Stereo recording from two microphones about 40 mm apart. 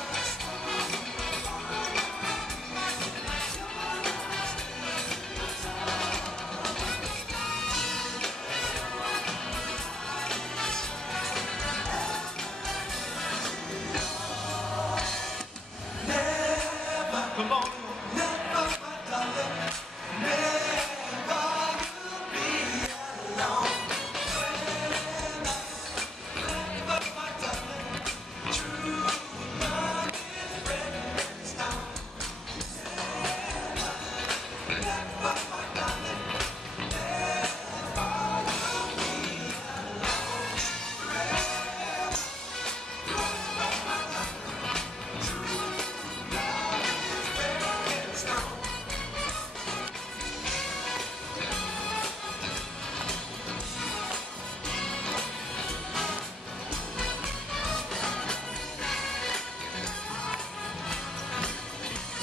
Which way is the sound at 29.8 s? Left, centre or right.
Centre.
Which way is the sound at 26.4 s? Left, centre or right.
Centre.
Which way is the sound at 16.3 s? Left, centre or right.
Centre.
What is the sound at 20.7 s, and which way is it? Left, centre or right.
Music, centre.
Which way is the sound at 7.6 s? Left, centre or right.
Centre.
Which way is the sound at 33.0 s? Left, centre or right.
Centre.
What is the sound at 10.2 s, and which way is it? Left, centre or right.
Music, centre.